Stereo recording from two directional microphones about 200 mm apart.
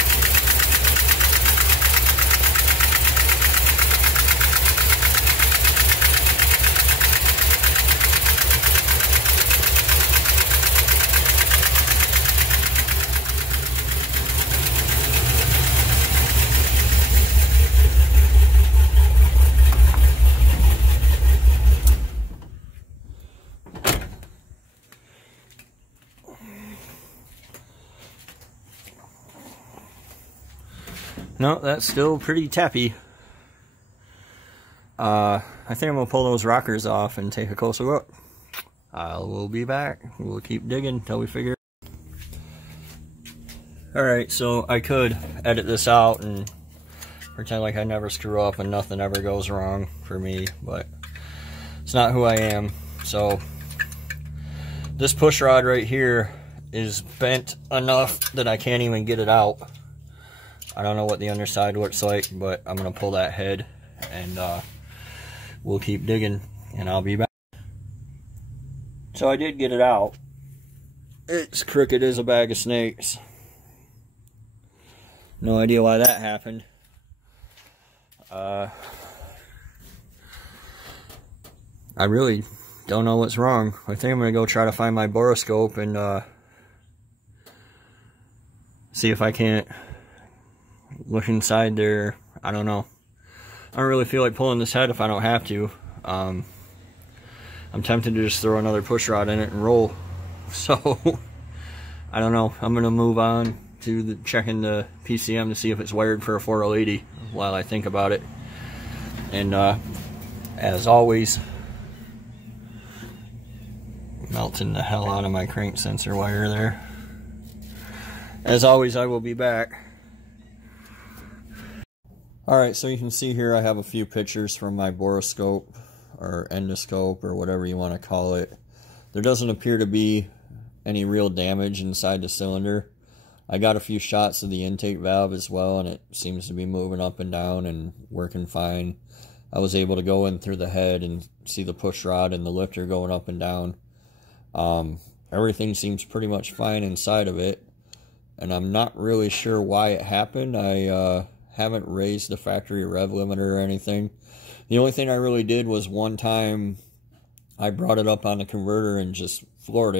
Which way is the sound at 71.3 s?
25° right (ahead or behind).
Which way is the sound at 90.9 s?
5° right (ahead or behind).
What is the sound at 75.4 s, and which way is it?
Speech, 30° right (ahead or behind).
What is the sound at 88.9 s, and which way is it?
Speech, 10° right (ahead or behind).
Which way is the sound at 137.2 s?
40° left (ahead or behind).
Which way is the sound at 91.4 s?
5° right (ahead or behind).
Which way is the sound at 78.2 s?
5° right (ahead or behind).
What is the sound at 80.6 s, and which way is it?
Vehicle, 20° right (ahead or behind).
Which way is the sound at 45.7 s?
5° right (ahead or behind).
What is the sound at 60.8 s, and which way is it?
Speech, 10° right (ahead or behind).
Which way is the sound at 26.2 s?
Centre (ahead or behind).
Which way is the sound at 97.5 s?
5° left (ahead or behind).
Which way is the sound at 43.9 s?
Centre (ahead or behind).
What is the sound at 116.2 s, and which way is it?
Speech, centre (ahead or behind).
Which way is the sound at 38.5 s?
Centre (ahead or behind).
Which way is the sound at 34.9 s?
10° right (ahead or behind).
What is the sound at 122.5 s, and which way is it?
Speech, 40° left (ahead or behind).